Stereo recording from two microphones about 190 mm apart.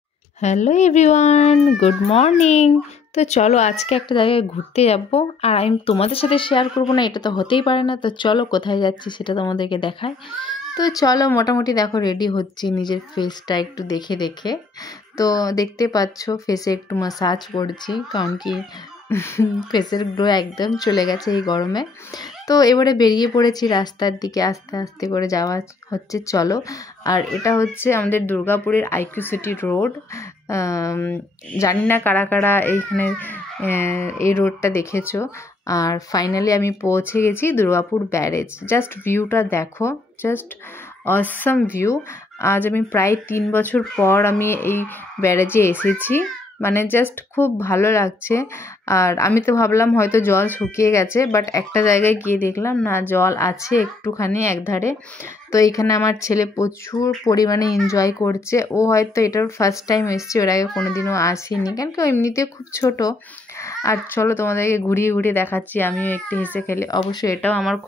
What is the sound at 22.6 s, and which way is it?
Speech, 20° left (ahead or behind).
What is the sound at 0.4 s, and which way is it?
Speech, 40° left (ahead or behind).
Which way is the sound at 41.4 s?
10° left (ahead or behind).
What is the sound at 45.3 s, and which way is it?
Speech, 15° left (ahead or behind).